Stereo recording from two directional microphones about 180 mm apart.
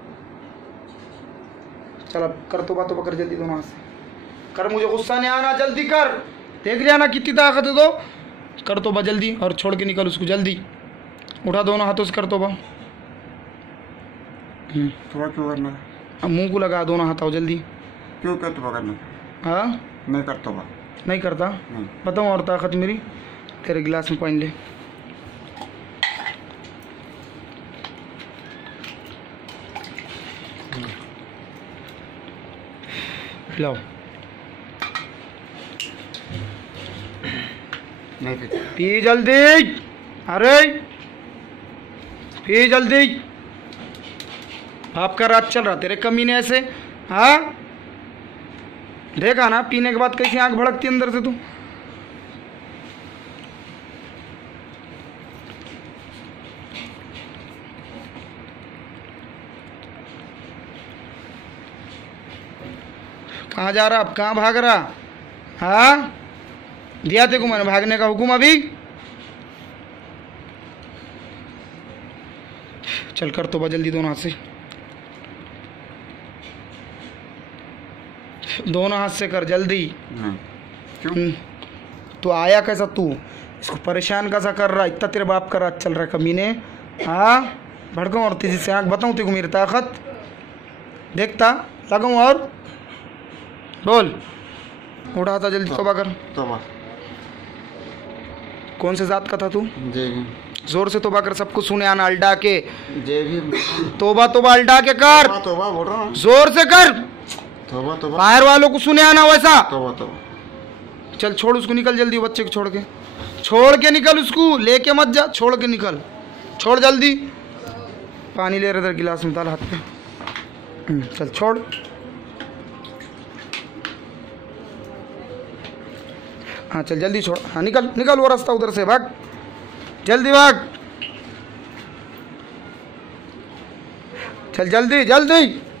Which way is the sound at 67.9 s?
20° left (ahead or behind).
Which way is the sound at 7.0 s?
15° left (ahead or behind).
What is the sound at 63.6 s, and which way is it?
A woman's voice, 20° left (ahead or behind).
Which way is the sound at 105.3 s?
15° left (ahead or behind).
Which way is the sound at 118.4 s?
Centre (ahead or behind).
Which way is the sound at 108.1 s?
5° right (ahead or behind).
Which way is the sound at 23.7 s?
Centre (ahead or behind).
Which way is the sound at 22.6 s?
20° left (ahead or behind).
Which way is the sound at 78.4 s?
25° left (ahead or behind).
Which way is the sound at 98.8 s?
Centre (ahead or behind).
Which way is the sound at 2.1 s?
10° right (ahead or behind).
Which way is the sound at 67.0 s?
20° left (ahead or behind).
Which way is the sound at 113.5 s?
10° right (ahead or behind).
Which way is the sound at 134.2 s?
5° right (ahead or behind).